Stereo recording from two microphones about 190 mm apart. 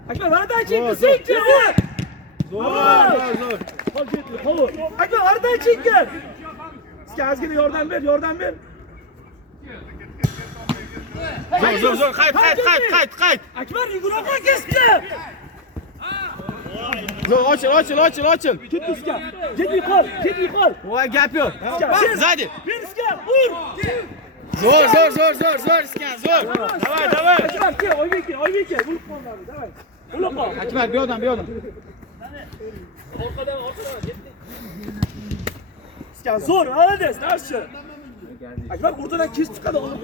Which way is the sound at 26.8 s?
40° right (ahead or behind).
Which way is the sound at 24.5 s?
65° right (ahead or behind).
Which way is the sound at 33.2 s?
50° left (ahead or behind).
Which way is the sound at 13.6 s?
30° left (ahead or behind).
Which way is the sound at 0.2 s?
25° left (ahead or behind).